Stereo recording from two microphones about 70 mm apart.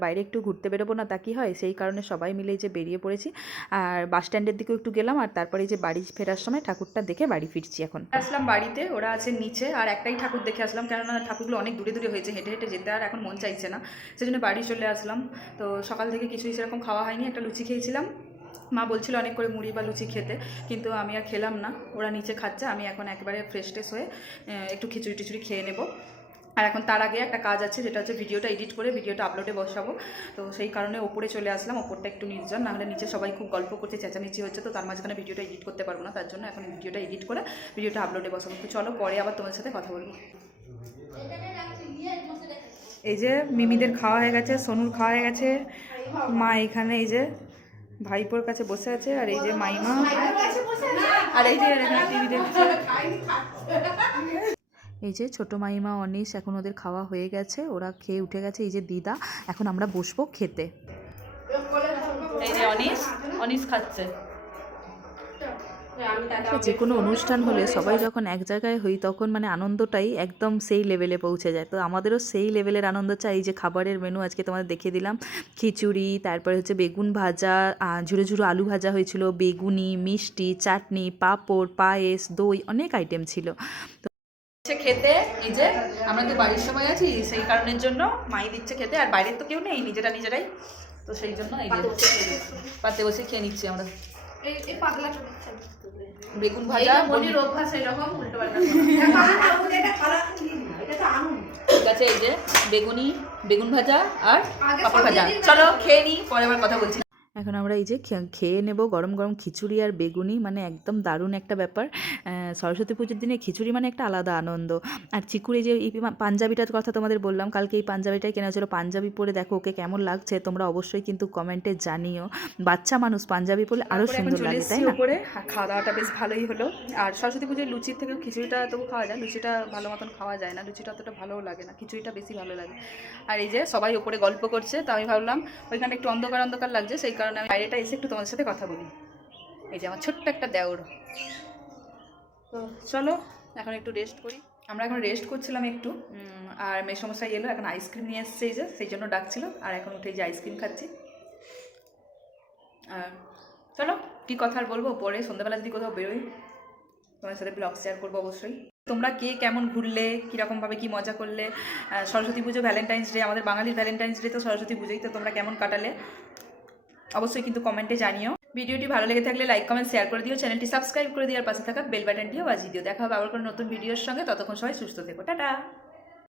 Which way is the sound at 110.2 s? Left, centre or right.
Right.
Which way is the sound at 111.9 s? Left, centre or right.
Right.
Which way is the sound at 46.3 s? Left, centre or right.
Left.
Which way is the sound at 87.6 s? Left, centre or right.
Centre.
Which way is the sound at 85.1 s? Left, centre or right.
Right.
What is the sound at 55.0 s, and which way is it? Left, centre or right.
A woman's voice, right.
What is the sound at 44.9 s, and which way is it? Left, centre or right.
A woman's voice, left.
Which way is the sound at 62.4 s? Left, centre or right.
Centre.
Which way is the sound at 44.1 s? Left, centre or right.
Left.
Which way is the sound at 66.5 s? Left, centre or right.
Right.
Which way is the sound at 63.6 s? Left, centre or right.
Right.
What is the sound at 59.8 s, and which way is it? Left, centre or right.
A woman's voice, right.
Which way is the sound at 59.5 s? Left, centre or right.
Right.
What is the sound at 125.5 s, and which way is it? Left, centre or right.
A woman's voice, left.